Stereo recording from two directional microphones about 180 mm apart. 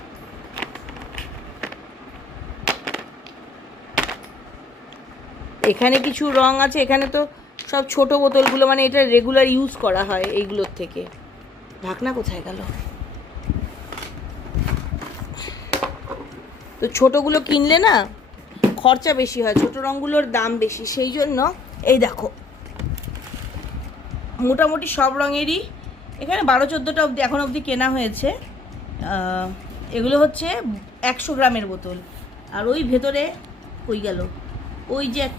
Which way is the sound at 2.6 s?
Centre (ahead or behind).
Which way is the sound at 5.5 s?
5° left (ahead or behind).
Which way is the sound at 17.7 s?
25° left (ahead or behind).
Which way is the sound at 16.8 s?
15° left (ahead or behind).